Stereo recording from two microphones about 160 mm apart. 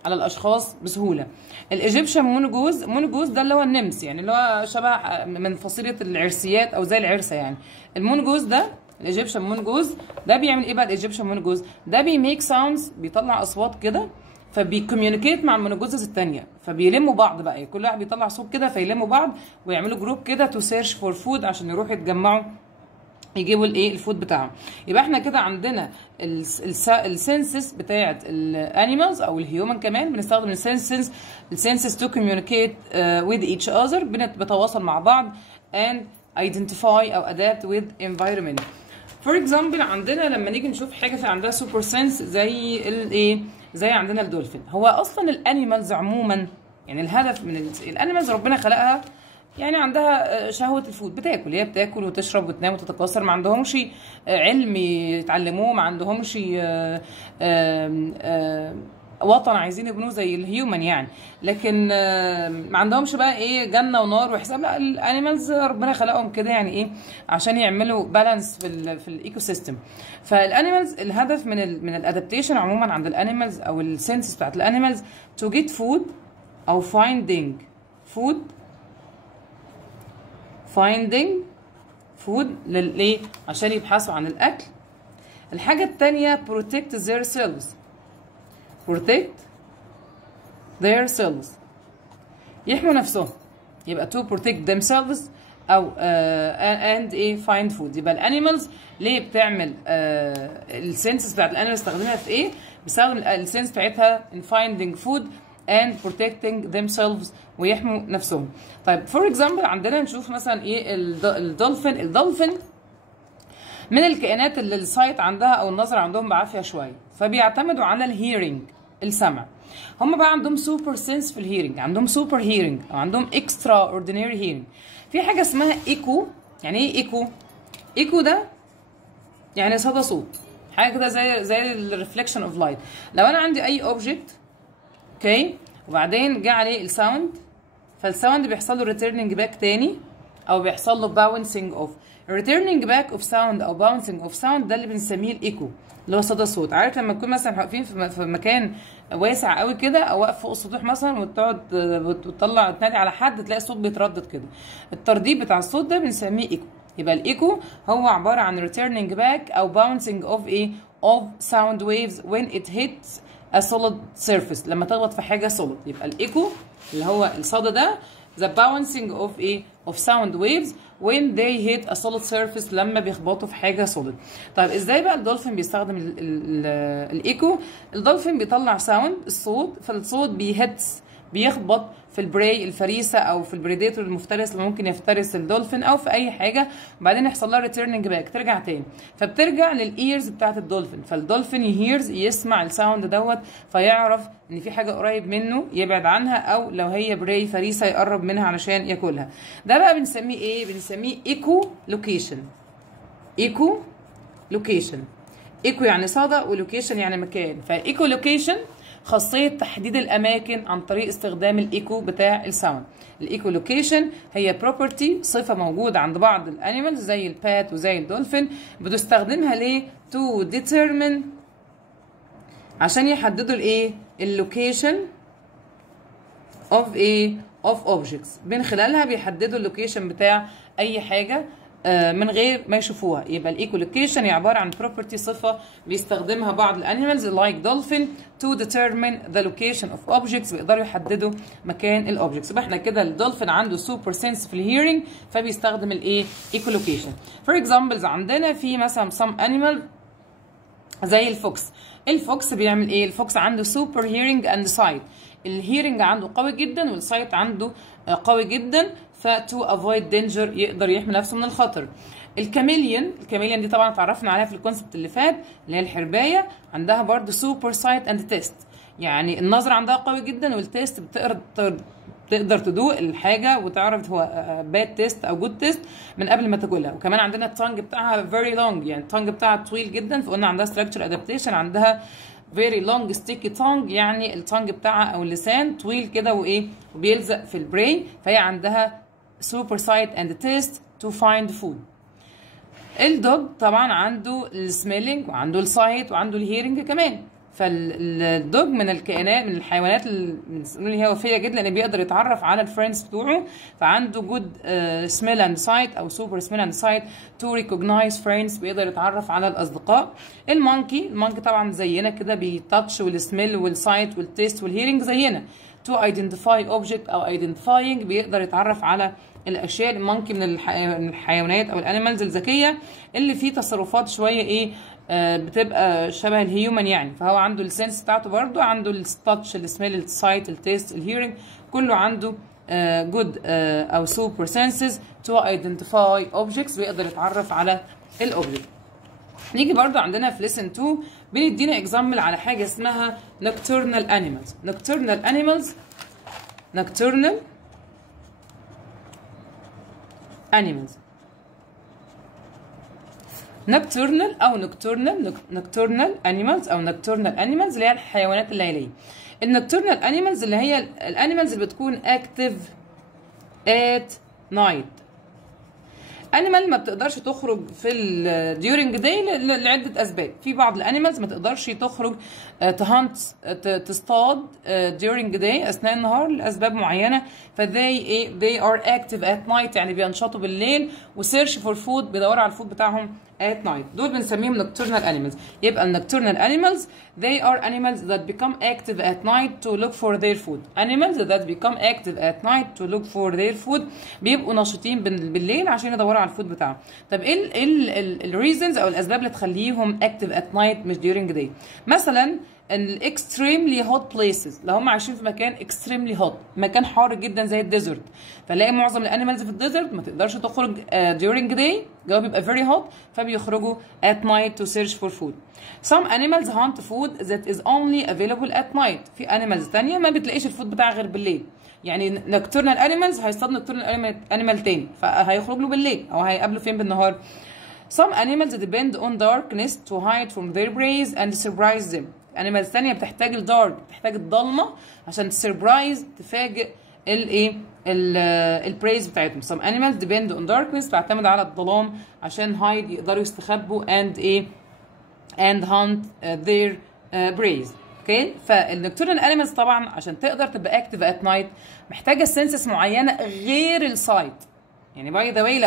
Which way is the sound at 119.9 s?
40° right (ahead or behind).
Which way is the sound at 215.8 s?
55° right (ahead or behind).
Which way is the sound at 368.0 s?
50° right (ahead or behind).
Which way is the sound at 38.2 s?
60° right (ahead or behind).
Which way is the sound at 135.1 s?
55° right (ahead or behind).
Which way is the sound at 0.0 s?
40° right (ahead or behind).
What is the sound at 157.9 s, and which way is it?
A woman's voice, 35° right (ahead or behind).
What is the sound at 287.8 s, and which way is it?
Speech, 50° right (ahead or behind).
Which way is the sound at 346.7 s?
60° right (ahead or behind).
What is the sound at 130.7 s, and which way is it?
A woman's voice, 45° right (ahead or behind).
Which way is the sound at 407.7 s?
45° right (ahead or behind).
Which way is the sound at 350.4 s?
55° right (ahead or behind).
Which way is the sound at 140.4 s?
40° right (ahead or behind).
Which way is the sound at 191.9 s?
50° right (ahead or behind).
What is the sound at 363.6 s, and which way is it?
A woman's voice, 55° right (ahead or behind).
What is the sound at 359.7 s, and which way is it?
A woman's voice, 55° right (ahead or behind).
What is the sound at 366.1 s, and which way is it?
A woman's voice, 55° right (ahead or behind).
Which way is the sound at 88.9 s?
55° right (ahead or behind).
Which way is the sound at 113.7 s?
50° right (ahead or behind).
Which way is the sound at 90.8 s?
50° right (ahead or behind).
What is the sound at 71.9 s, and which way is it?
Speech, 50° right (ahead or behind).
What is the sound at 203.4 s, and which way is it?
A woman's voice, 65° right (ahead or behind).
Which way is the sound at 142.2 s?
65° right (ahead or behind).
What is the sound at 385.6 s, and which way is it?
A woman's voice, 55° right (ahead or behind).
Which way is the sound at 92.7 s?
55° right (ahead or behind).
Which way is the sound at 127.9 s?
70° right (ahead or behind).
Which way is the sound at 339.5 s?
40° right (ahead or behind).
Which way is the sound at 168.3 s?
35° right (ahead or behind).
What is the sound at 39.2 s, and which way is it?
A woman's voice, 50° right (ahead or behind).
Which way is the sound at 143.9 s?
60° right (ahead or behind).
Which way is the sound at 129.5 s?
65° right (ahead or behind).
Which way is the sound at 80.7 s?
55° right (ahead or behind).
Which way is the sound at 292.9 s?
50° right (ahead or behind).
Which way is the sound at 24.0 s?
45° right (ahead or behind).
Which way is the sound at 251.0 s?
40° right (ahead or behind).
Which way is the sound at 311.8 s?
50° right (ahead or behind).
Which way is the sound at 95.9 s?
50° right (ahead or behind).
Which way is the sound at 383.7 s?
35° right (ahead or behind).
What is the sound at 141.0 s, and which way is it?
A woman's voice, 25° right (ahead or behind).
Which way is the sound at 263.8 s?
45° right (ahead or behind).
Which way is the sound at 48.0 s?
50° right (ahead or behind).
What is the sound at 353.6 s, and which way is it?
A woman's voice, 50° right (ahead or behind).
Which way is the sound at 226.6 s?
65° right (ahead or behind).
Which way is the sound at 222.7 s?
60° right (ahead or behind).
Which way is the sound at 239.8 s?
50° right (ahead or behind).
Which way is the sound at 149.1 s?
40° right (ahead or behind).